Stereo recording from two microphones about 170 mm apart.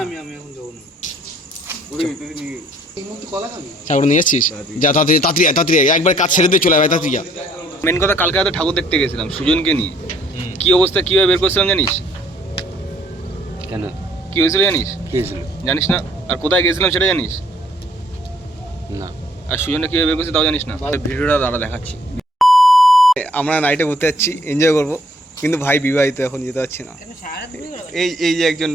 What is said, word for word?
আমি আমি এখন যাব না ওরে তুই নি এই মুহূর্তে কলা খাবি ঠাকুর নিয়ে আসছিস যা তাড়াতাড়ি তাড়াতাড়ি তাড়াতাড়ি একবার কাজ ছেড়ে দিয়ে চলে আয় তাড়াতাড়ি যা মেন কথা কালকে রাতে ঠাকুর দেখতে গেছিলাম সুজনকে নিয়ে কি অবস্থা কিভাবে বের করছিলাম জানিস কেন কি হয়েছিল জানিস কি হয়েছিল জানিস না আর কোথায় গেছিলাম সেটা জানিস না আর সুজনকে কিভাবে বের করছি তাও জানিস না ভিডিওটা দাঁড়া দেখাচ্ছি আমরা নাইটে ঘুরতে যাচ্ছি এনজয় করবো কিন্তু ভাই বিবাহিত এখন যেতে পারছি না এই এই যে একজন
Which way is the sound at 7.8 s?
15° left (ahead or behind).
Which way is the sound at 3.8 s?
45° left (ahead or behind).